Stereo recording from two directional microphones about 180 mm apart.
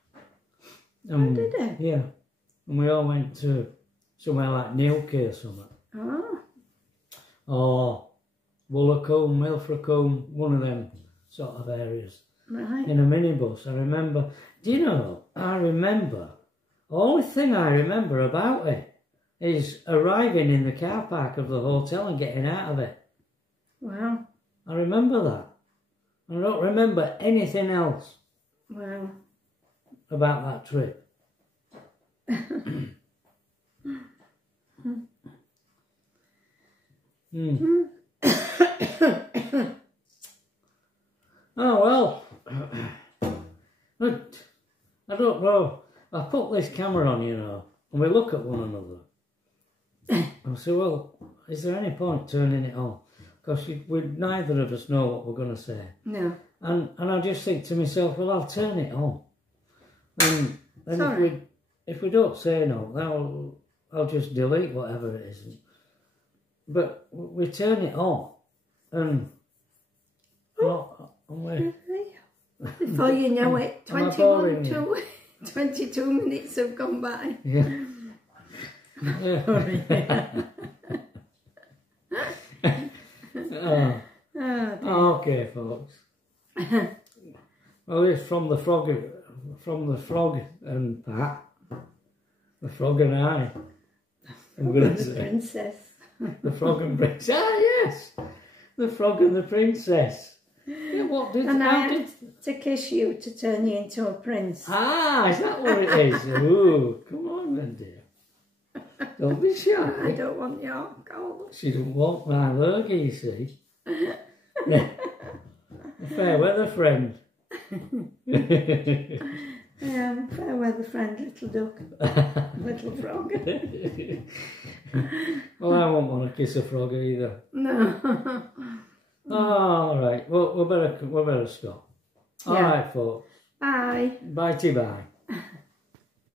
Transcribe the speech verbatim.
Um, oh, did they? Yeah. And we all went to somewhere like Newquay or something. Oh. Or Woolacombe, Milfracombe, one of them sort of areas. Right. In a minibus. I remember, do you know, I remember, the only thing I remember about it is arriving in the car park of the hotel and getting out of it. Wow. I remember that. I don't remember anything else. Wow. About that trip. mm. Mm. Oh well, but I don't know. I put this camera on, you know, and we look at one another. I say, well, is there any point turning it on? Because we neither of us know what we're going to say. No. And and I just think to myself, well, I'll turn it on. And then if we if we don't say no, then I'll, I'll just delete whatever it is. But we turn it on, and oh, and before you know it, twenty-one, two, twenty-two minutes have gone by. Yeah. Yeah. oh. Oh, okay, folks. Well, it's from the frog, from the frog and Pat, the frog and I. I'm going to say. Princess. The frog and princess. Ah, yes, the frog and the princess. Yeah, what did? And I did to kiss you to turn you into a prince. Ah, is that what it is? Ooh, come on then, dear. Don't be shy. I don't want your gold. She don't want my lurgy, you see. Yeah. A fair weather friend. Um, fair weather friend, little duck, little frog. Well, I won't want to kiss a frog either. No. Oh, all right. Well, we better we better stop. All yeah. right, folks. Bye. Bye-ty-bye.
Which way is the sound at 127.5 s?
10° right (ahead or behind).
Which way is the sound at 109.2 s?
15° left (ahead or behind).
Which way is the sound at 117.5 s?
10° right (ahead or behind).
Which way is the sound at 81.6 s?
15° right (ahead or behind).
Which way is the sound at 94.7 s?
20° left (ahead or behind).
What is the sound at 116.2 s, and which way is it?
Speech, 25° left (ahead or behind).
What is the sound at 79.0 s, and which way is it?
Speech, 10° right (ahead or behind).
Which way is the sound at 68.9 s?
20° left (ahead or behind).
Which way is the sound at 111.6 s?
25° left (ahead or behind).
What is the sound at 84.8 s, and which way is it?
A woman's voice, 25° left (ahead or behind).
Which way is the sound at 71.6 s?
10° right (ahead or behind).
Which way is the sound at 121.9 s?
20° left (ahead or behind).